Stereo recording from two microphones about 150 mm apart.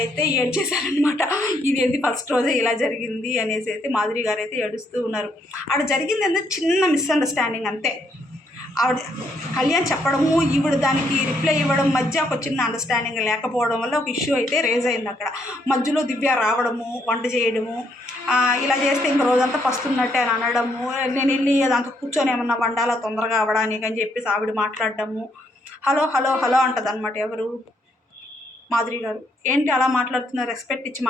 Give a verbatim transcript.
అయితే ఏడ్చేశారనమాట. ఇదేంటి ఫస్ట్ రోజే ఇలా జరిగింది అనేసి అయితే మాధురి గారు అయితే ఏడుస్తూ ఉన్నారు. ఆవిడ జరిగింది అంటే చిన్న మిస్అండర్స్టాండింగ్ అంతే. ఆవిడ కళ్యాణ్ చెప్పడము ఈవిడ దానికి రిప్లై ఇవ్వడం మధ్య ఒక చిన్న అండర్స్టాండింగ్ లేకపోవడం వల్ల ఒక ఇష్యూ అయితే రేజ్ అయింది అక్కడ. మధ్యలో దివ్య రావడము, వంట చేయడము, ఇలా చేస్తే ఇంక రోజంతా పస్తున్నట్టే అని అనడము, నేను వెళ్ళి అదంతా కూర్చొని ఏమన్నా వండాలా తొందరగా అవ్వడానికి అని చెప్పేసి ఆవిడ మాట్లాడడము. హలో హలో హలో అంటది అనమాట ఎవరు, మాధురి గారు. ఏంటి అలా మాట్లాడుతున్నారు, రెస్పెక్ట్ ఇచ్చి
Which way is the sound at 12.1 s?
5° right (ahead or behind).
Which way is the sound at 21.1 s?
15° left (ahead or behind).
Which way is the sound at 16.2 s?
5° right (ahead or behind).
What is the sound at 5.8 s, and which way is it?
Speech, 5° right (ahead or behind).